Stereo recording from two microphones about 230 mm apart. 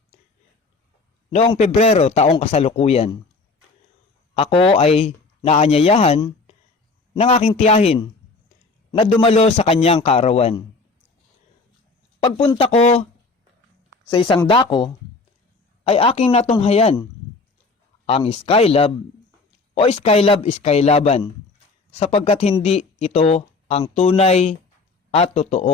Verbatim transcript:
Noong Pebrero taong kasalukuyan, ako ay naanyayahan ng aking tiyahin na dumalo sa kanyang kaarawan. Pagpunta ko sa isang dako ay aking natunghayan ang Skylab o Skylab Skylaban sapagkat hindi ito ang tunay at totoo.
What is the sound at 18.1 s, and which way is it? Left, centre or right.
Speech, left.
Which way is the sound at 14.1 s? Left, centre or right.
Left.